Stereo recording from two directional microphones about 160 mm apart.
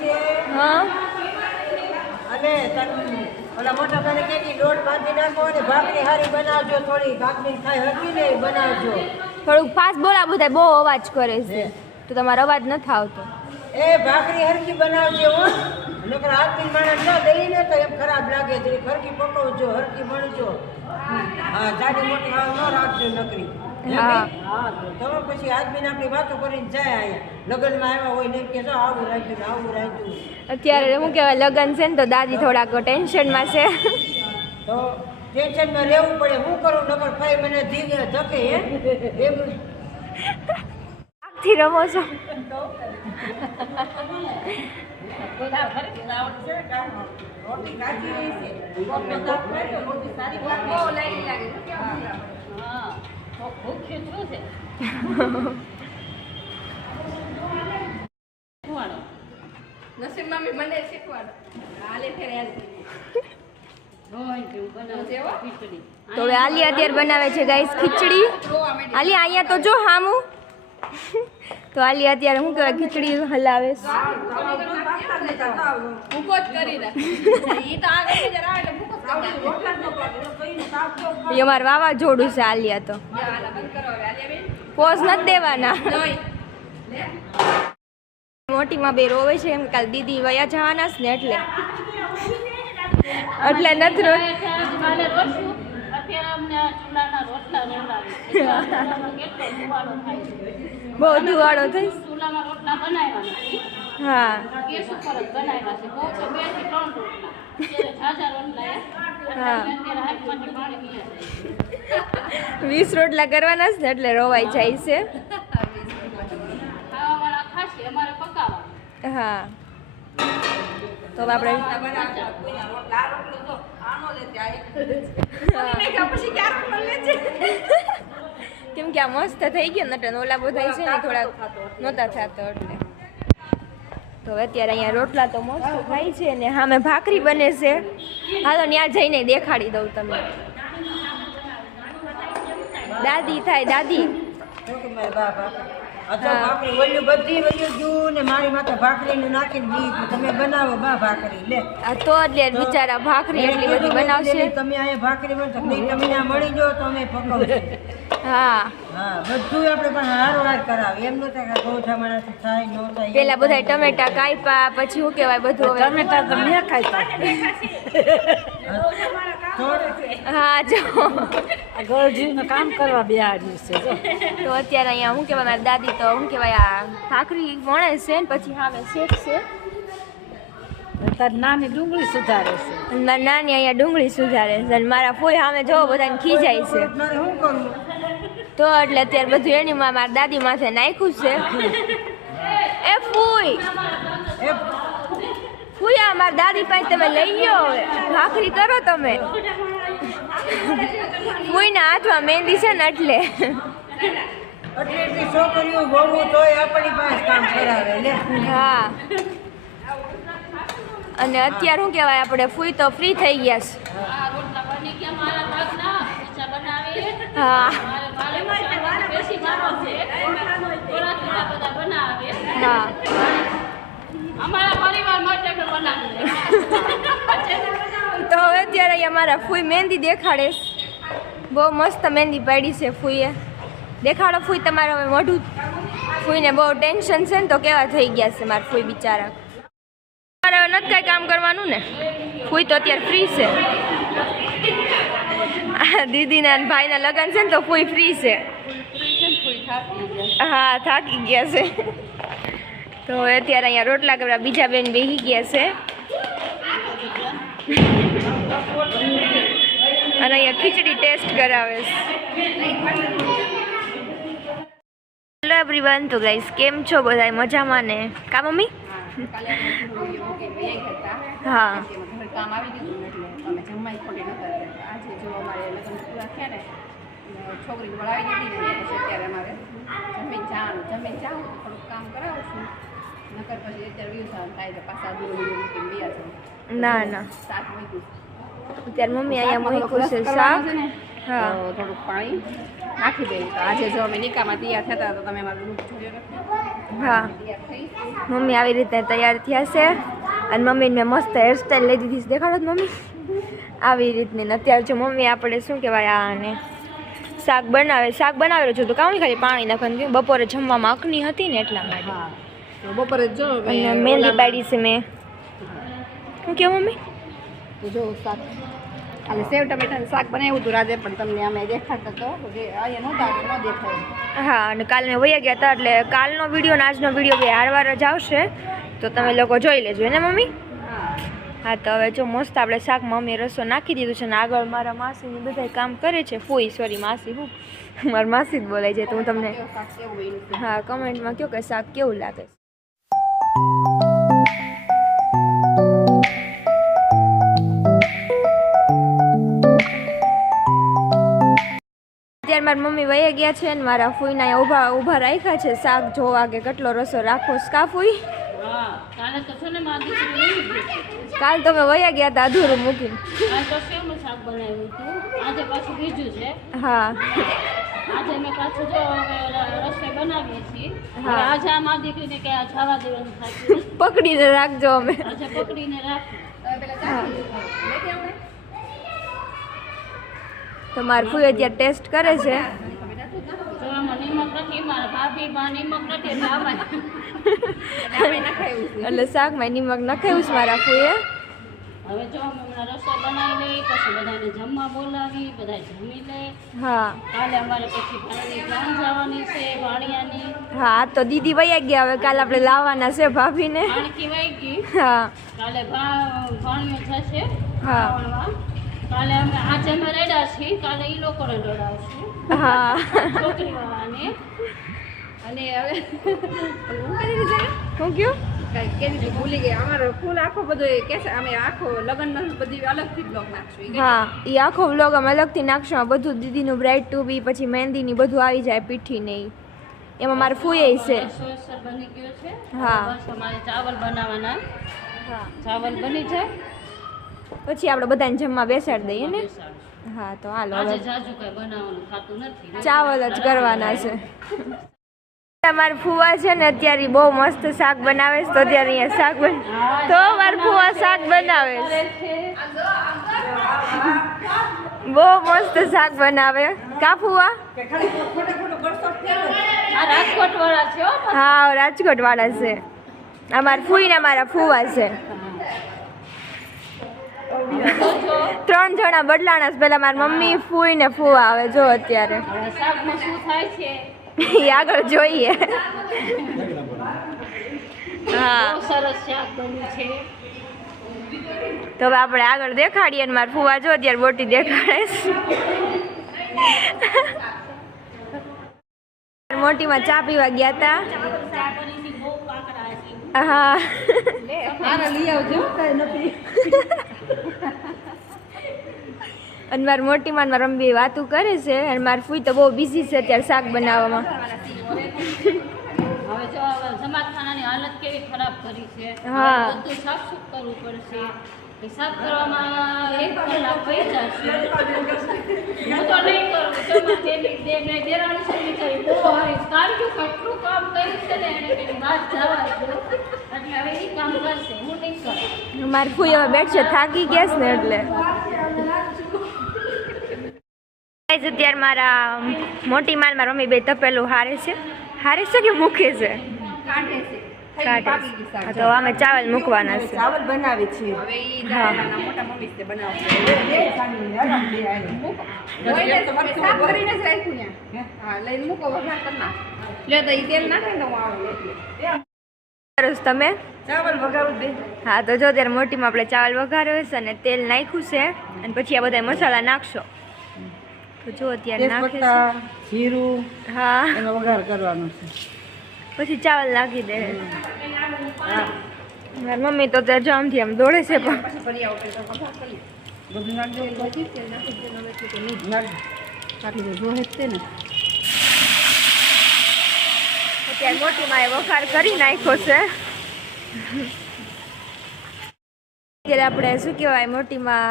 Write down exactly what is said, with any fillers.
હા અને ઓલા મોટા ભાઈને કેટી લોટ બાંધી નાખો અને ભાખરી હારી બનાવજો, થોડી ભાખરી ખાઈ હતી ને બનાવજો. થોડુંક ફાસ્ટ બોલા, બધા બહુ અવાજ કરે છે તો તમારો અવાજ નથી આવતો. એ ભાખરી હરકી બનાવજો હો, નકર હાથની માણસ ન દઈને તો એમ ખરાબ લાગે. જરી હરકી પકવજો, હરકી મળજો. હા જાડી મોટી હાવ ન રાખજો નકરી. હા તો પછી આદમીને આપણી વાતો કરીને જાય. અહીંયા લગ્નમાં આવ્યા હોય ને કે જો આવું રાખ્યું આવું રાખ્યું. અત્યારે શું કહેવાય લગ્ન છે ને તો દાદી થોડાક ટેન્શનમાં છે. તો ટેન્શનમાં રહેવું પડે. શું કરું નકર ભાઈ મને ધીરે ધકે હે એમ આખથી રમો છો. રોટી કાચી રહી છે, રોટી સારી લાગે. હા ભૂખ્યું શું છે? નસીબ મમ્મી મને શીખવાડો. હાલે ફેર હેલ્પ તો હવે આલિયા અત્યારે બનાવે છે ગાઈસ ખીચડી. આલિયા અહીંયા તો જો હામું. તો આલિયા અત્યારે શું કહેવાય ખીચડી હલાવે છે. અમારે વાવાઝોડું છે આલિયા તો પોઝ નથી દેવાના. મોટીમાં બે રોવે છે એમ કાલ દીદી વયા જવાના છે ને એટલે એટલે નથી રો. બહુ ધુવાડો થઈશ. હા વીસ રોટલા કરવાના છે ને એટલે રોવાઈ જાય છે. હા તો આપણે કેમ કે આ મસ્ત થઈ ગયો ને એટલે ઓલા બધા છે ને થોડાક નહોતા થતો એટલે તો અત્યારે અહીંયા રોટલા તો મસ્ત થાય છે ને સામે ભાખરી બને છે. હાલો ત્યાં જઈને દેખાડી દઉં તમને. દાદી થાય દાદી. ભાખરી વળ્યું બધી વળ્યું ગયું ને મારી માથે ભાખરીને નાખીને દીધું. તમે બનાવો બા ભાખરી લે. આ તો એટલે બિચારા ભાખરી એટલી બધી બનાવશે. તમે અહીંયા ભાખરી બનશે નહીં, તમે ત્યાં મળી જાઓ તો અમે પકવશું. હા હા બધું આપણે પણ હારવાર કરાવે એમ નો થાય કે ગોઠામાં થાય નો થાય પેલા બધા ટમેટા કાપ્યા પછી શું કહેવાય બધું ટમેટા તો મેં ખાતા હા જો ગળજીનું કામ કરવા બેહાડ્યું છે જો તો અત્યારે અહીંયા શું કહેવાય મારી દાદી તો શું કહેવાય આ ભાખરી વણે છે ને પછી સામે શેક છે તાર નાની ડુંગળી સુધારે છે મારી નાની અહીંયા ડુંગળી સુધારે છે મારા ફોઈ સામે જો બધાને ખીજાય છે શું કરું તો એટલે અત્યારે બધું એની માં મારી દાદી માથે નાખ્યું છે એ ફૂઈ એ ફૂઈ આ મારી દાદી પાસે તમે લઈ ગયો હવે ભાખરી કરો તમે ફૂઈના હાથમાં મહેંદી છે ને એટલે એટલી છોકરીઓ બહુ તોય આપણી પાસે કામ કરાવે લે હા અને અત્યારે શું કહેવાય આપણે ફૂઈ તો ફ્રી થઈ ગયા છે હા હા અમારા પરિવાર માટે બનાવી તો હવે અત્યારે અમારા ફૂઈ મહેંદી દેખાડે બહુ મસ્ત મહેંદી પાડી છે ફૂઈએ દેખાડો ફૂઈ તમારે હવે મોઢું ફૂઈને બહુ ટેન્શન છે ને તો કેવા થઈ ગયા છે મારા ફૂઈ બિચારા મારે હવે નથી કાંઈ કામ કરવાનું ને ફૂઈ તો અત્યારે ફ્રી છે દીદીના ભાઈના લગ્ન છે ને તો ફૂઈ ફ્રી છે હા થાકી ગયા છે તો અત્યારે અહીંયા રોટલા કરવા બીજા બેન બેસી ગયા છે અને અહીંયા ખીચડી ટેસ્ટ કરાવે છે હેલો એવરીવન તો ગાઈસ કેમ છો બધા મજામાં ને કા મમ્મી હા કામ આવી ગયું એટલે અમે જમવાય ખોટી નતા આજે જો અમારે લગ્ન પૂરા થયા ને છોકરી બોલાવી દીધી ને પછી અત્યારે અમારે જમીન જાણ જમીન જાઉં થોડુંક કામ કરાવું છું નકર પછી અત્યારે વ્યૂ સાવ થાય તો પાછા દૂર મૂકીને બે છો ના ના શાક મૂક્યું અત્યારે મમ્મી અહીંયા મૂક્યું છે શાક હા થોડુંક પાણી નાખી દઈ તો આજે જો અમે નિકામાં તૈયાર થતા તો તમે અમારું લૂક જોયો નથી હા મમ્મી આવી રીતે તૈયાર થયા છે અને મમ્મીને મેં મસ્ત હેરસ્ટાઈલ લઈ દીધી દેખાડો મમ્મી આવી રીતની અત્યારે જો મમ્મી આપણે શું કહેવાય આને શાક બનાવે શાક બનાવેલું છે તો કામ ખાલી પાણી નાખવાનું બપોરે જમવામાં અખની હતી ને એટલા માટે બપોરે જો મહેંદી પાડી છે મેં શું કેવું મમ્મી જો શાક ખાલી સેવ ટમેટાનું શાક બનાવ્યું હતું રાતે પણ તમને અમે દેખાડતા તો અહીંયા નહોતા ન દેખાય હા અને કાલે મેં વયા ગયા હતા એટલે કાલનો વિડીયો ને આજનો વિડીયો બે હારવાર જ આવશે તો તમે લોકો જોઈ લેજો ને મમ્મી હા તો હવે જો મસ્ત આપણે શાક મમ્મીએ રસો નાખી દીધું છે ને આગળ મારા માસીને બધા કામ કરે છે ફોઈ સોરી માસી હું મારા માસી જ બોલાય છે તો હું તમને હા કમેન્ટમાં કહો કે શાક કેવું લાગે અત્યારે મારી મમ્મી વહી ગયા છે ને મારા ફોઈના ઊભા ઊભા રાખ્યા છે શાક જોવા કે કેટલો રસો રાખો કા ફોઈ કાલ તો મેં વયા ગયા હતા અધૂરું મૂકીને હા આજે મેં પાછું જો રસોઈ બનાવીએ છીએ હા આજે આ માં દીકરીને કે આ જવા દેવાનું થાય પકડીને રાખજો અમે આજે પકડીને રાખ તો માર ફૂઈ અત્યારે ટેસ્ટ કરે છે એટલે શાકમાં નિમક નખાયું છે મારા ફૂઈએ હવે જો હમણાં રસો બનાવી લઈ પછી બધાને જમવા બોલાવી બધા જમી લે હા કાલે અમારે પછી ભાણી ગામ જવાની છે વાણિયાની હા તો દીદી વયા ગયા હવે કાલે આપણે લાવવાના છે ભાભીને પાણી વહી ગઈ હા કાલે ભાણીઓ જશે હા કાલે અમે આજે અમે રેડા છીએ કાલે એ લોકોને દોડાવશું હા છોકરીવાળાને અને હવે શું કયું કઈ ભૂલી ગયા અમારો ફૂલ આખો બધો કે અમે આખો લગ્ન બધી અલગથી બ્લોગ નાખશું હા એ આખો બ્લોગ અમે અલગથી નાખશું બધું દીદીનું બ્રાઇડ ટુ બી પછી મહેંદીની બધું આવી જાય પીઠી નહીં એમાં મારે ફૂએ છે બની ગયો છે હા બસ અમારે ચાવલ બનાવવાના હા ચાવલ બની જાય પછી આપણે બધાને જમવા બેસાડી દઈએ ને હા તો હાલો આજે જાજુ કઈ બનાવવાનું થાતું નથી ચાવલ જ કરવાના છે મારી ફુવા છે ને અત્યારે બહુ મસ્ત શાક બનાવે છે તો અત્યારે અહીંયા શાક બન તો મારી ફુવા શાક બનાવે છે બહુ મસ્ત શાક બનાવે કા ફુવા રાજકોટ વાળા છે હા રાજકોટ વાળા છે અમારા ફૂઈ ને મારા ફુવા છે ત્રણ જણા બદલાણા પેલા મારી મમ્મી ફૂઈ ને ફુવા આવે જો અત્યારે શાકમાં શું થાય છે આગળ જોઈએ હા સરસ શાક બન્યું છે તો હવે આપણે આગળ દેખાડીએ ને મારા ફુવા જો અત્યારે બોટી દેખાડે મોટીમાં ચા પીવા ગયા હતા હા અને મારી મોટી માં મારી મમ્મી વાતું કરે છે અને મારી ફૂઈ તો બહુ બિઝી છે અત્યારે શાક બનાવવામાં હવે જો જમાતખાનાની હાલત કેવી ખરાબ કરી છે હા બધું સાફ સુફ કરવું પડશે સાફ કરવામાં એક કલાક પડી જશે હું તો નહીં કરું જમા તેની દે મેં દેરાણી સુધી કરી બહુ હવે કાઢ્યું કેટલું કામ કર્યું છે ને એને પેલી વાત જવા દો એટલે હવે એ કામ કરશે હું નહીં કરું મારી ફૂઈ હવે બેઠશે થાકી ગયા છે ને એટલે અત્યારે મારા મોટી માલ મારા મમ્મી બે તપેલું હારે છે હારે છે કે મૂકે છે તો અમે ચાવલ મૂકવાના છે ચાવલ બનાવી છે હા મોટા મમ્મી તે બનાવશે સાફ કરીને જ રાખ્યું ને હા લઈને મૂકો વઘાર કરના લે તો ઈ તેલ નાખે ને હું આવું સરસ તમે ચાવલ વઘારું દે હા તો જો ત્યારે મોટીમાં આપણે ચાવલ વઘાર્યો છે અને તેલ નાખ્યું છે અને પછી આ બધા મસાલા નાખશો તો જો અત્યારે નાખે છે જીરું હા એનો વઘાર કરવાનો છે પછી ચાવલ નાખી દે હા મારી મમ્મી તો ત્યાં જામથી આમ દોડે છે પણ બધું નાખજો પછી તેલ નાખી દે હવે કે નહીં નાખ નાખી દે જોહે છે ને અત્યારે મોટી માએ વઘાર કરી નાખ્યો છે અત્યારે આપણે શું કહેવાય મોટીમાં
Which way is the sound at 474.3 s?
10° left (ahead or behind).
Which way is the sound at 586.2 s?
15° left (ahead or behind).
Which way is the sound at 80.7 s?
5° right (ahead or behind).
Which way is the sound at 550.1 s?
50° right (ahead or behind).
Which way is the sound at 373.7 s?
15° left (ahead or behind).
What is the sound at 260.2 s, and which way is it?
Speech, 10° left (ahead or behind).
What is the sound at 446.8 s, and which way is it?
A woman's voice, 15° left (ahead or behind).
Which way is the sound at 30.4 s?
10° left (ahead or behind).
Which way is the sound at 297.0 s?
5° left (ahead or behind).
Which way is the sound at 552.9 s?
10° left (ahead or behind).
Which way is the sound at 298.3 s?
5° left (ahead or behind).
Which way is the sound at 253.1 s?
15° left (ahead or behind).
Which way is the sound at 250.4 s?
10° left (ahead or behind).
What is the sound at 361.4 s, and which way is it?
A woman's voice, 15° left (ahead or behind).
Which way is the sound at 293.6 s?
15° right (ahead or behind).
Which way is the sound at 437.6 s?
15° left (ahead or behind).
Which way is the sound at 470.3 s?
15° left (ahead or behind).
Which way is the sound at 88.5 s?
5° left (ahead or behind).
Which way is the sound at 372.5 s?
40° left (ahead or behind).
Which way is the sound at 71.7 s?
15° left (ahead or behind).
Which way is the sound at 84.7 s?
15° left (ahead or behind).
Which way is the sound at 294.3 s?
30° right (ahead or behind).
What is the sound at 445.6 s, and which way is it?
A woman's voice, 10° left (ahead or behind).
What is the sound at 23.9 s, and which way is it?
A woman's voice, 15° left (ahead or behind).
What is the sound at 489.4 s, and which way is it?
A woman's voice, 15° left (ahead or behind).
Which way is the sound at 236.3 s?
15° left (ahead or behind).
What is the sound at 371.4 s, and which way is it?
A woman's voice, 30° left (ahead or behind).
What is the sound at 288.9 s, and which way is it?
A woman's voice, 10° left (ahead or behind).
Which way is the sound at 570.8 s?
15° left (ahead or behind).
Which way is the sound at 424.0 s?
15° left (ahead or behind).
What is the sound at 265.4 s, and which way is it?
Speech, 10° left (ahead or behind).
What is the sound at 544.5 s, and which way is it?
A woman's voice, 10° left (ahead or behind).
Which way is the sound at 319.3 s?
10° right (ahead or behind).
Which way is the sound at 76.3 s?
55° left (ahead or behind).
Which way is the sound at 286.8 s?
10° left (ahead or behind).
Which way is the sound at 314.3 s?
10° left (ahead or behind).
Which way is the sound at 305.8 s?
10° left (ahead or behind).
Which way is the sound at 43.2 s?
10° right (ahead or behind).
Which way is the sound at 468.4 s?
10° left (ahead or behind).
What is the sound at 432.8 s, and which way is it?
A woman's voice, 20° left (ahead or behind).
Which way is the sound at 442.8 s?
15° left (ahead or behind).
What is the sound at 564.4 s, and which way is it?
A man's voice, 25° right (ahead or behind).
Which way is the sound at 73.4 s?
5° right (ahead or behind).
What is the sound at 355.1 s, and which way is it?
A woman's voice, 30° left (ahead or behind).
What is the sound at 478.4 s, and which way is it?
A woman's voice, centre (ahead or behind).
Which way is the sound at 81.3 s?
10° left (ahead or behind).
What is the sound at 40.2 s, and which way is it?
A woman's voice, 10° left (ahead or behind).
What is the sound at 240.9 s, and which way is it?
A woman's voice, 15° left (ahead or behind).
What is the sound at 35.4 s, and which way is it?
A man's voice, 20° left (ahead or behind).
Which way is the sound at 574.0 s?
40° left (ahead or behind).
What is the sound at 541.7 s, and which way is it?
A woman's voice, 15° right (ahead or behind).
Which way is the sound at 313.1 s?
25° right (ahead or behind).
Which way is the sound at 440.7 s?
35° left (ahead or behind).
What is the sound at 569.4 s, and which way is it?
Speech, 15° right (ahead or behind).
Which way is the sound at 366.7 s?
15° left (ahead or behind).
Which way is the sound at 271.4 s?
10° left (ahead or behind).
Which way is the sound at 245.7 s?
15° left (ahead or behind).